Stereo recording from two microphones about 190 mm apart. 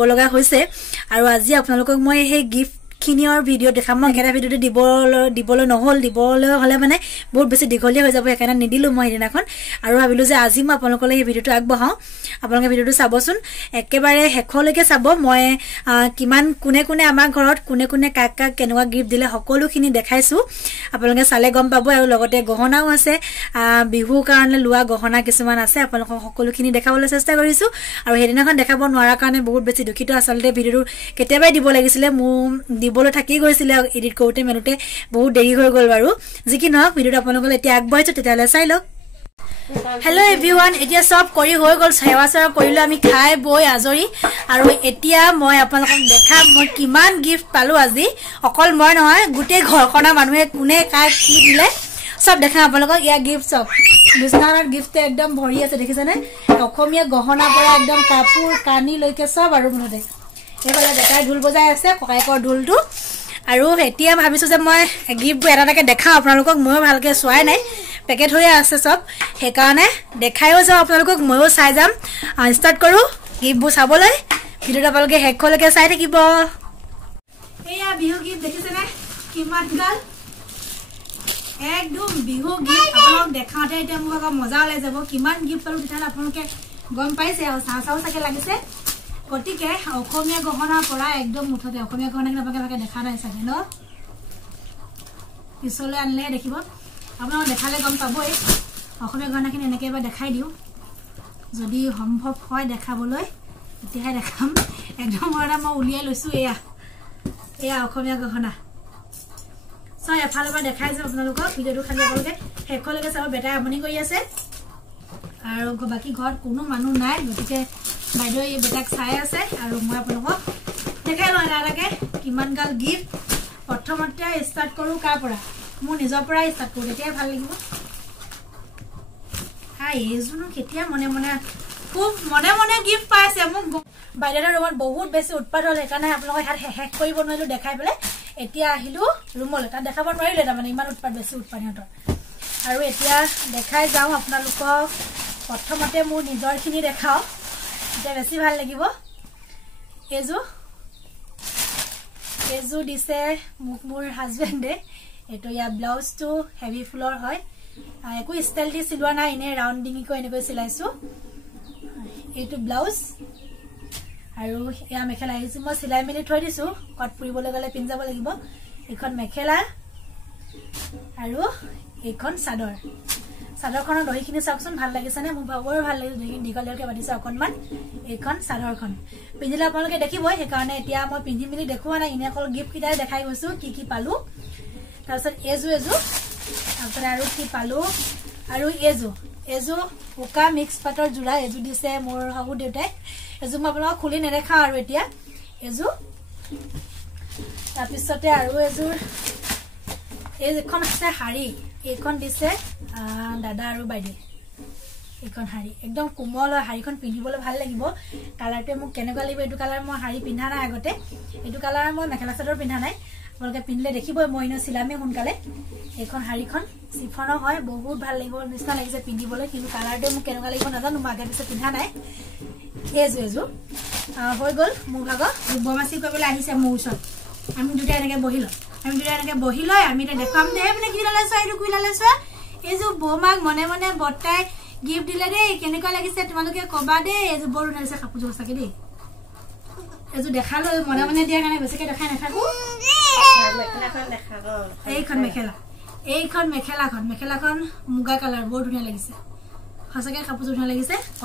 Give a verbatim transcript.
লগা হৈছে আৰু আজি আপোনালোকক মই সেই গিফট খিনিৰ ভিডিও দেখাম মই একেটা ভিডিওতে দিবলৈ দিবলৈ নহল দিবলৈ হলে মানে বহুত বেছি দীঘলীয়া হৈ যাব একাৰণে নিদিলো মই দিনাখন আৰু ভাবিলো যে আজি মই আপোনালোকলৈ এই ভিডিওটো আগবঢ়াও আপোনালোকে ভিডিওটো চাবচোন একেবাৰে হেখলৈকে চাব মই কিমান কোনে কোনে আমাৰ ঘৰত কোনে কোনে কাকা কেনেকুৱা গিফট দিলে সকলোখিনি দেখাইছো আপোনালোকে চালে গম পাব আৰু লগতে গহনাও আছে বিহু কাৰণে লোৱা গহনা কিছুমান আছে আপোনালোকক সকলোখিনি দেখাবলৈ চেষ্টা কৰিছো আৰু হেদিনাখন দেখাব নোৱাৰা কাৰণে বহুত বেছি দুখিত আসলতে ভিডিওটো কেতিয়াবাই দিব লাগিছিল মোৰ দিবলৈ থাকি গৈছিল এডিট কৰোতে মেনুতে বহুত দেৰি হৈ গল বাৰু যিকি নহক ভিডিওটো আপোনালোকলৈ এতিয়া আগবঢ়াইছো তেতিয়ালে চাই লওক Hello everyone, এতিয়া সব কৰি হৈ গল সেৱা সেৱা কৰিলো আমি খাই বই আজৰি আৰু এতিয়া মই আপোনালোকক দেখাম মই কিমান গিফট পালো আজি অকল মই নহয় গুটে ঘৰখনৰ মানুহে কোনে কা কি দিলে সব দেখাম আপোনালোকক ইয়া গিফট সব বিছনাৰ গিফট একদম ভৰি আছে দেখিছানে অসমীয়া গহনা পৰা একদম কাপোৰ কানি লৈকে সব আৰু মনতে এবালে দেখাই ঢোল বজাই আছে ককাইকৰ ঢোলটো আৰু এতিয়া ভাবিছো যে মই গিফট এটা এটাকে দেখাও আপোনালোকক মই ভালকে সোৱাই নাই পেকেট হৈ আছে সব হে কাৰণে দেখাইও যাও আপোনালোকক ময়ো চাই যাম স্টাৰ্ট কৰো গিফট চাবলৈ ভিডিওটা আপোনালোকে হেকলৈকে চাই থাকিব এয়া বিহু গিফট দেখিছেনে কিমান গাল একদম বিহু গিফট আপোনাক দেখাওতে এতিয়া মোক মজা ওলাই যাব কিমান গিফট পালো তেতিয়া আপোনালোকে গম পাইছে আৰু চাও চাকে লাগিছে গটিকে অসমীয়া গহনা পৰা একদম মুঠতে অসমীয়া গহনা আপোনালোকে ভালকে দেখা নাই চাগে ন পিছলৈ আনলে দেখিব আপোনালোক দেখালে গম পাবই অসমীয়া গহনাখিনি এনেকৈ এবাৰ দেখাই দিও যদি সম্ভৱ হয় দেখাবলৈ এতিয়াহে দেখাম একদম মৰা মই উলিয়াই লৈছো এয়া এয়া অসমীয়া গহনা সব এফালে পৰা দেখাই যাম আপোনালোকক ভিডিওটো খালি আপোনালোকে হেকলৈকে চাব বেটাই আমনি কৰি আছে আৰু বাকি ঘৰত কোনো মানুহ নাই গতিকে বাইদেউ এই বেটাক চাই আছে আৰু মই আপোনালোকক দেখাই লওঁ এটাকে কিমান গাল গিফট প্ৰথমতে ষ্টাৰ্ট কৰো কাৰ পৰা মই নিজৰ পৰা ষ্টাৰ্ট কৰো তেতিয়া ভাল লাগিব হাই এজুনো কেতিয়া মনে মনে খুব মনে মনে গিফট পাইছে মোক বাইদেউৰ ৰুমত বহুত বেছি উৎপাত হল একাৰণে আপোনালোকক হাত হেক কৰিব নোৱাৰিলো দেখাই পেলে এতিয়া আহিলো ৰুমলৈ তাত দেখাব নোৱাৰিলে তাৰমানে ইমান উৎপাত বেছি উৎপাত হতৰ আৰু এতিয়া দেখাই যাও আপোনালোকক প্ৰথমতে মোৰ নিজৰখিনি দেখাও এটা বেছি ভাল লাগিব এজু এজু দিছে মোক মোৰ হাজবেণ্ডে এটো ইয়া ব্লাউজ টু হেভি ফুলৰ হয় একো ষ্টাইল দি সিলোৱা নাই এনে ৰাউন্ডিং কো এনেকৈ সিলাইছো এটো ব্লাউজ আৰু ইয়া মেখেলা আহিছে মই সিলাই মেলি থৈ দিছো কট পুৰিবলৈ গলে পিন যাব লাগিব এখন মেখেলা আৰু এখন চাদৰ চাদৰখনৰ দহিখিনি চাওকচোন ভাল লাগিছেনে মোৰ বৰ ভাল লাগিছে দীঘলকৈ বাটিছে অকনমান এইখন চাদৰখন পিন্ধিলে আপোনালোকে দেখিব সেই কাৰণে এতিয়া মই পিন্ধি মিলি দেখুৱা নাই ইনে অকল গিফট কিটাই দেখাই গৈছো কি কি পালো তাৰপিছত এজু এজু তাৰপিছত আৰু কি পালো আৰু এজু এজু উকা মিক্স পাটৰ জোৰা এজু দিছে মোৰ হবু দেউতাই এজু মই আপোনালোকক খুলি নেদেখা আৰু এতিয়া এজু তাৰপিছতে আৰু এজুৰ এই এখন আছে হাৰি এইখন দিছে দাদা আৰু বাইদে এইখন হাৰি একদম কোমল হাৰিখন পিন্ধিবলৈ ভাল লাগিব কালাৰটো মোক কেনেকুৱা লাগিব এটো কালাৰ মই হাৰি পিন্ধা নাই আগতে এটো কালাৰ মই মেখেলা চাদৰ পিন্ধা নাই আপোনালোকে পিন্ধিলে দেখিব মই ইনো সিলামে সোনকালে এইখন হাৰিখন সিফনৰ হয় বহুত ভাল লাগিব নিশ্চয় লাগিছে পিন্ধিবলৈ কিন্তু কালাৰটো মোক কেনেকুৱা লাগিব নাজানো মই আগে পিছে পিন্ধা নাই এজু এজু হৈ গল মোৰ ভাগ বমাসি কৰিবলৈ আহিছে মোৰ ওচৰত আমি দুটা এনেকৈ বহিলো আমি দুটা এনেকৈ বহিলো আমি এটা দেখাম দে মানে কি লালাইছো এইটো কি লালাইছো এজু বমাক মনে মনে বটাই গিফট দিলে দেই কেনেকুৱা লাগিছে তোমালোকে কবা দেই এজু বড় নালিছে কাপোৰ সঁচাকে দেই এজু দেখালো মনে মনে দিয়া কাৰণে বেছিকে দেখাই নাথাকো মেখেলাখন দেখাও এইখন মেখেলা এইখন মেখেলাখন মেখেলাখন মুগা কালাৰ বৰ ধুনীয়া লাগিছে সঁচাকে কাপোৰ ধুনীয়া লাগিছে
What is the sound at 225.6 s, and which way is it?
A woman's voice, centre (ahead or behind).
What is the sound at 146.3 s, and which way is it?
Speech, 5° right (ahead or behind).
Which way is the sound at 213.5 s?
5° right (ahead or behind).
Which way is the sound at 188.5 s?
10° right (ahead or behind).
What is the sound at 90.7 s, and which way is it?
Speech, centre (ahead or behind).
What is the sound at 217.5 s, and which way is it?
A woman's voice, 10° right (ahead or behind).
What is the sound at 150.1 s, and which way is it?
Speech, 5° right (ahead or behind).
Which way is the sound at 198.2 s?
10° right (ahead or behind).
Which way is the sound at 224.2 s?
Centre (ahead or behind).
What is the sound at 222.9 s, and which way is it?
A woman's voice, 10° right (ahead or behind).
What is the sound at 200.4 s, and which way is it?
Speech, 10° right (ahead or behind).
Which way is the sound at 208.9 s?
Centre (ahead or behind).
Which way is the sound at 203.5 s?
10° right (ahead or behind).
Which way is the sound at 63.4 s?
Centre (ahead or behind).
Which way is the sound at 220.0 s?
10° right (ahead or behind).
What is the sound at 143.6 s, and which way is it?
Speech, 5° right (ahead or behind).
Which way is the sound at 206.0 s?
5° right (ahead or behind).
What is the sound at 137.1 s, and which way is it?
A child's voice, 5° right (ahead or behind).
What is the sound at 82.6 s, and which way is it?
Speech, 5° right (ahead or behind).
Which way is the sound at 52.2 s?
5° right (ahead or behind).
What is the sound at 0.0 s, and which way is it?
Speech, 5° right (ahead or behind).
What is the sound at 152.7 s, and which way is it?
A child's voice, centre (ahead or behind).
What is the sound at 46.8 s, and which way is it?
A woman's voice, 5° right (ahead or behind).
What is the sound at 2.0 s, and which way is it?
Speech, centre (ahead or behind).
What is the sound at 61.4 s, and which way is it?
A woman's voice, 30° left (ahead or behind).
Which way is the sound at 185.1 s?
10° right (ahead or behind).